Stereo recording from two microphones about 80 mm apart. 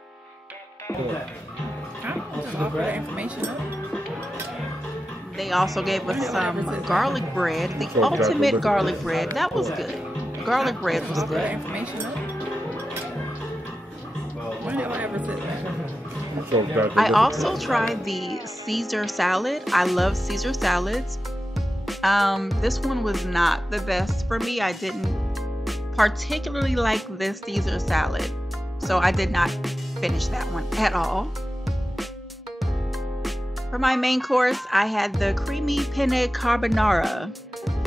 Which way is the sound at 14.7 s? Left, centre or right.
Centre.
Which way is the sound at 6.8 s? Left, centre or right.
Centre.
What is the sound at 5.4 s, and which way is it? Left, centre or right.
Speech, centre.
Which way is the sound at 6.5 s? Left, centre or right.
Centre.